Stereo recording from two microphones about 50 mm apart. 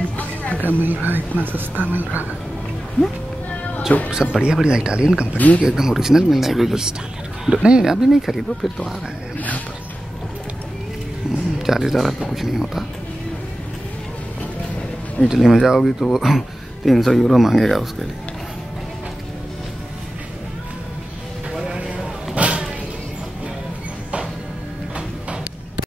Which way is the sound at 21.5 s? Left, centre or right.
Centre.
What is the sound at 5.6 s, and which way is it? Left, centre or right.
Speech, centre.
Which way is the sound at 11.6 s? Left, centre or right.
Centre.